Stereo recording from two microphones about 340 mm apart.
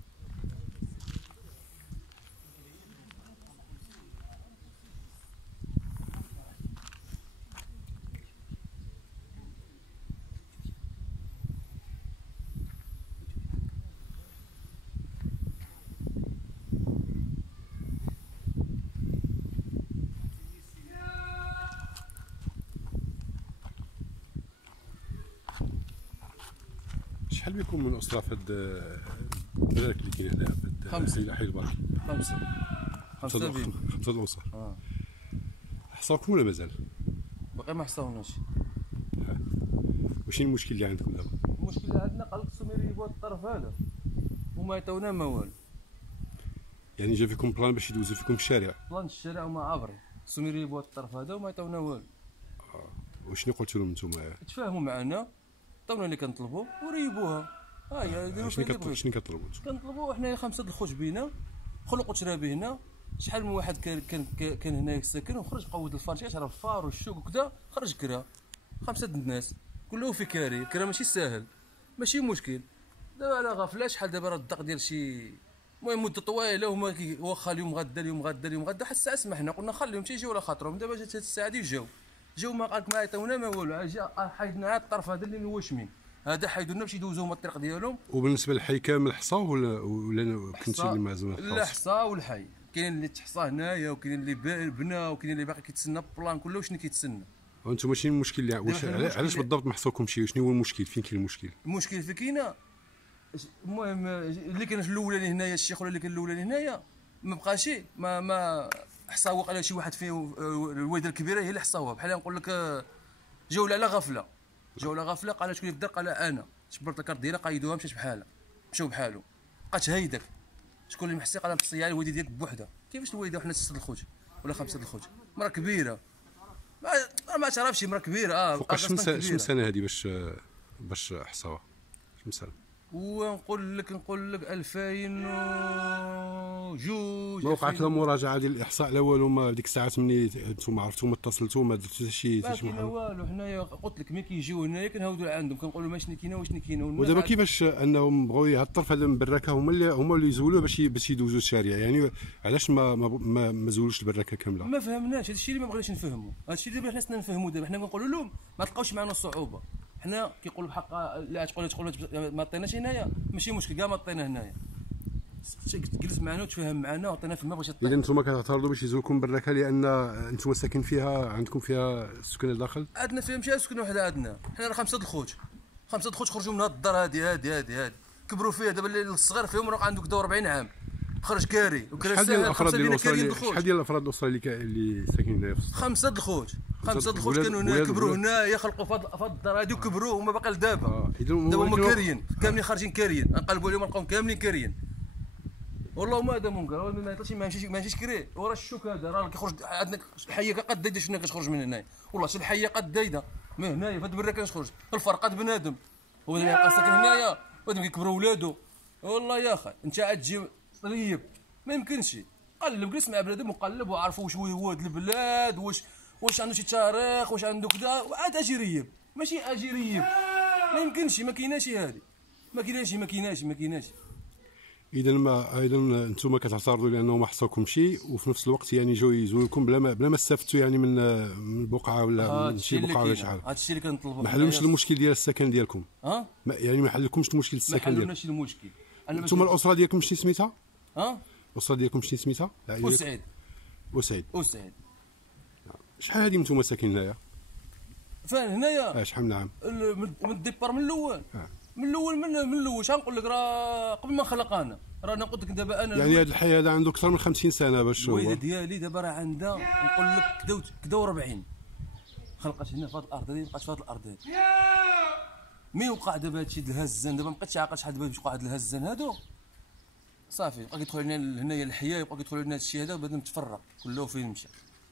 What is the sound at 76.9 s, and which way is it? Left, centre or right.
A man's voice, centre.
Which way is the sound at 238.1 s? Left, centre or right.
Centre.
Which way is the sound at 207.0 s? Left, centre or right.
Centre.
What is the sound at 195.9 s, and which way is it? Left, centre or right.
Speech, centre.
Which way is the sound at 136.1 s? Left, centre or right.
Centre.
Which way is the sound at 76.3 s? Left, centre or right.
Centre.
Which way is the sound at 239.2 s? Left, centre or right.
Centre.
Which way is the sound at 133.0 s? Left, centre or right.
Centre.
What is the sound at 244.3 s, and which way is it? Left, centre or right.
Speech, centre.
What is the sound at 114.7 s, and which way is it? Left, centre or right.
Speech, centre.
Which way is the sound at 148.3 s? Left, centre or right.
Centre.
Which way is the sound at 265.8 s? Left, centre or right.
Centre.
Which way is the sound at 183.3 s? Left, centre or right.
Centre.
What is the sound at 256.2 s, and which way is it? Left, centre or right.
Speech, centre.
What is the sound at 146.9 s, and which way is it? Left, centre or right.
A man's voice, centre.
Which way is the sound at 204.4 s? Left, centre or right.
Centre.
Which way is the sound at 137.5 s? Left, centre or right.
Centre.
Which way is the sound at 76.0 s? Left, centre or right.
Centre.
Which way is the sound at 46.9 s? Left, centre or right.
Left.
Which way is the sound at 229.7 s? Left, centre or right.
Centre.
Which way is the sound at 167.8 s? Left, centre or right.
Centre.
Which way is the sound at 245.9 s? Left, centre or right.
Centre.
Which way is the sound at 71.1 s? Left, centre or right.
Centre.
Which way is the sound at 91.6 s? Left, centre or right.
Centre.